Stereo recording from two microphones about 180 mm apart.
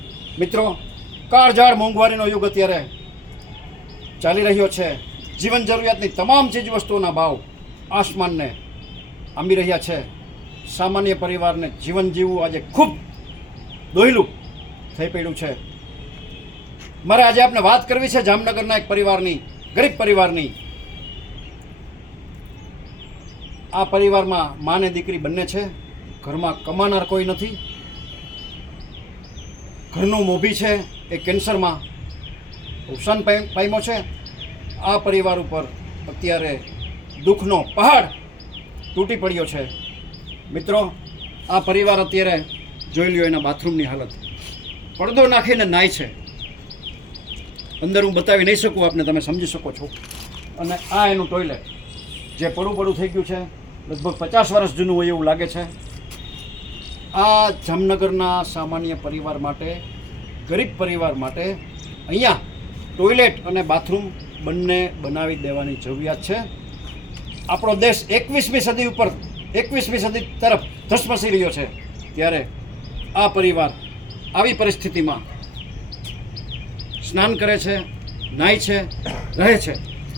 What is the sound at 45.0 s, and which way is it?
A man's voice, 70° right (ahead or behind).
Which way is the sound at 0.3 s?
45° right (ahead or behind).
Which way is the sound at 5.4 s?
45° right (ahead or behind).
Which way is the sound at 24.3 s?
45° right (ahead or behind).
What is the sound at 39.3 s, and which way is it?
A man's voice, 35° right (ahead or behind).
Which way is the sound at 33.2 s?
40° right (ahead or behind).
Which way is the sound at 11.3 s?
40° right (ahead or behind).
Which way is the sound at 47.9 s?
80° right.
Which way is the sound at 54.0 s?
15° right (ahead or behind).